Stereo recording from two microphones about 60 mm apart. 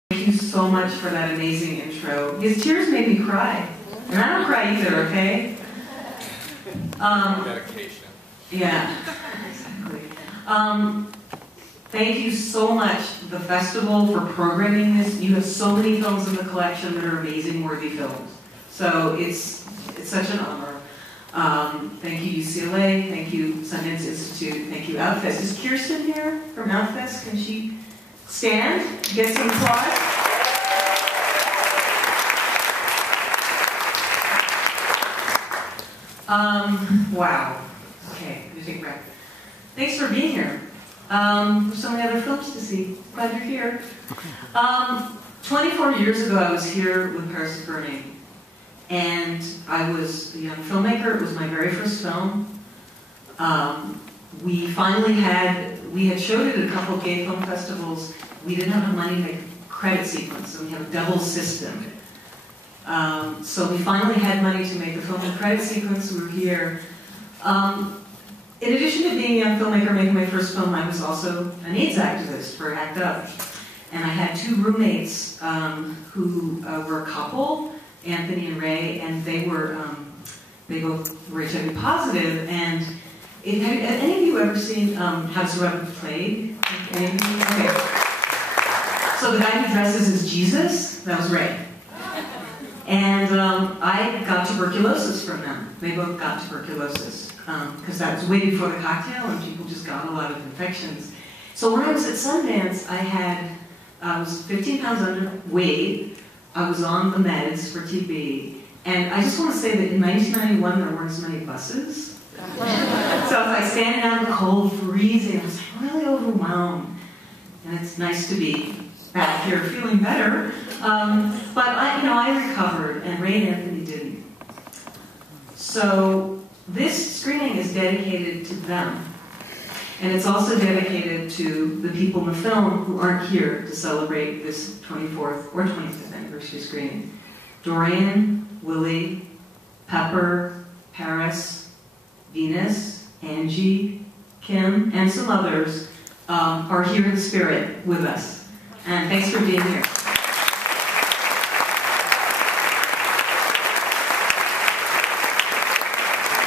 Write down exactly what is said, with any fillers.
Thank you so much for that amazing intro. His tears made me cry. And I don't cry either, okay? Um, Dedication. Yeah, exactly. Um, thank you so much, the festival, for programming this. You have so many films in the collection that are amazing, worthy films. So it's, it's such an honor. Um, thank you, U C L A. Thank you, Sundance Institute. Thank you, Outfest. Is Kirsten here from Outfest? Can she stand? Get some applause? Um, wow. Okay, let me take a breath. Thanks for being here. Um, there's so many other films to see. Glad you're here. Um, twenty-four years ago, I was here with Paris is Burning. And I was a young filmmaker. It was my very first film. Um, we finally had, we had showed it at a couple of gay film festivals. We didn't have the money to make a credit sequence, so we had a double system. Um, so we finally had money to make the film and credit sequence. We were here. Um, in addition to being a young filmmaker making my first film, I was also an AIDS activist for ACT UP. And I had two roommates um, who uh, were a couple, Anthony and Ray, and they were, um, they both were H I V positive. And it, have, have any of you ever seen um, How to Survive the Plague? Any of you? Okay. So the guy who dresses as Jesus, that was Ray. And um, I got tuberculosis from them. They both got tuberculosis because um, that was way before the cocktail, and people just got a lot of infections. So when I was at Sundance, I had I was fifteen pounds underweight. I was on the meds for T B, and I just want to say that in nineteen ninety-one there weren't so many buses. So I was like standing out in the cold, freezing. I was really overwhelmed, and it's nice to be back here feeling better. Um, but I, you know, I recovered, and Ray and Anthony didn't. So this screening is dedicated to them, and it's also dedicated to the people in the film who aren't here to celebrate this twenty-fourth or twenty-fifth anniversary screening. Dorian, Willie, Pepper, Paris, Venus, Angie, Kim, and some others um, are here in spirit with us. And thanks for being here.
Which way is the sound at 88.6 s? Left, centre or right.
Centre.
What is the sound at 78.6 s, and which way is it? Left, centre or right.
Speech, centre.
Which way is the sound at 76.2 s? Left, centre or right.
Centre.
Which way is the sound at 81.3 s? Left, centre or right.
Centre.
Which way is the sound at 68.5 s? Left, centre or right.
Centre.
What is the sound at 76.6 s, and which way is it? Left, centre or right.
Speech, centre.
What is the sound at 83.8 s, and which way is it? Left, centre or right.
Speech, centre.